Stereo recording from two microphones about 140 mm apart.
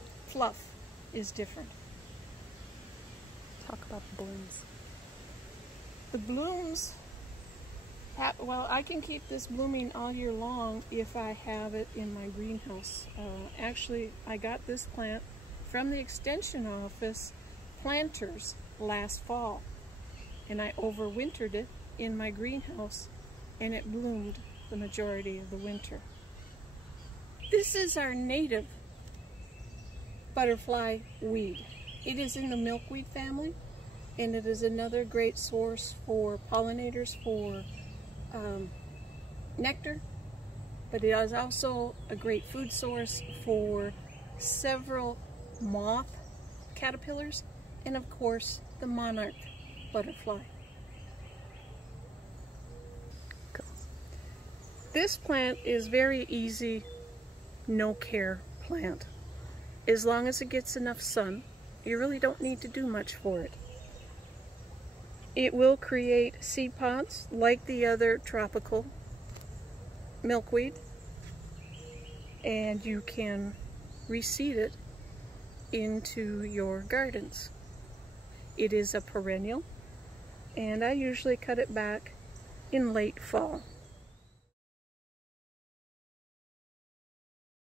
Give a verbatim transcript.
fluff is different. Talk about the blooms. The blooms, have, well, I can keep this blooming all year long if I have it in my greenhouse. Uh, actually, I got this plant from the Extension Office planters last fall, and I overwintered it in my greenhouse, and it bloomed the majority of the winter. This is our native butterfly weed. It is in the milkweed family, and it is another great source for pollinators for um, nectar, but it is also a great food source for several moth caterpillars, and of course the monarch butterfly. Cool. This plant is very easy, no care plant. As long as it gets enough sun, you really don't need to do much for it. It will create seed pods like the other tropical milkweed, and you can reseed it into your gardens. It is a perennial, and I usually cut it back in late fall.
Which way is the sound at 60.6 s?
5° left (ahead or behind).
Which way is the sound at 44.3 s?
15° left (ahead or behind).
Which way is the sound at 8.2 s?
20° left (ahead or behind).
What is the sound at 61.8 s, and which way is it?
Speech, 10° left (ahead or behind).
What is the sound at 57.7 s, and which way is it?
Speech, 15° left (ahead or behind).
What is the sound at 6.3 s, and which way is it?
Speech, 20° left (ahead or behind).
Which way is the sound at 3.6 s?
5° left (ahead or behind).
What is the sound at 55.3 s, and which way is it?
Speech, 5° left (ahead or behind).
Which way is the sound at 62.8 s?
10° left (ahead or behind).